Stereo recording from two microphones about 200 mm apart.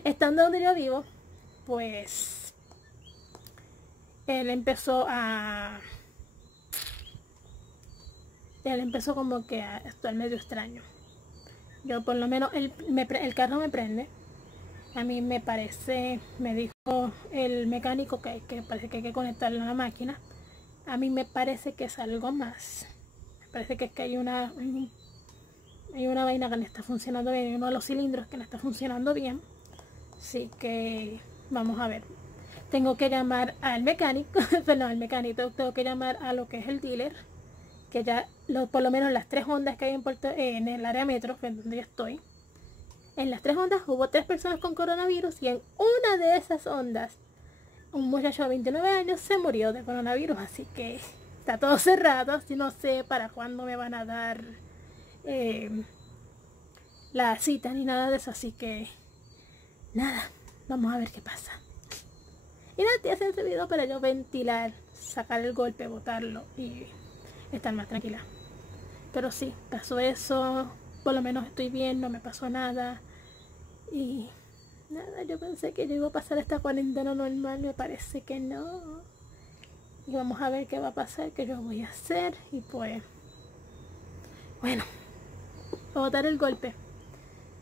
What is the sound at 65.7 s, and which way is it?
Speech, 10° left (ahead or behind).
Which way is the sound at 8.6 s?
10° left (ahead or behind).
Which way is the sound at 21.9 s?
15° left (ahead or behind).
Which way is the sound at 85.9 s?
10° left (ahead or behind).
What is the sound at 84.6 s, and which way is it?
Speech, 10° left (ahead or behind).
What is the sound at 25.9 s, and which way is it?
A woman's voice, 15° left (ahead or behind).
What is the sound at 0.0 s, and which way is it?
A woman's voice, 10° left (ahead or behind).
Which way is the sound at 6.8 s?
10° left (ahead or behind).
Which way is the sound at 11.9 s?
10° left (ahead or behind).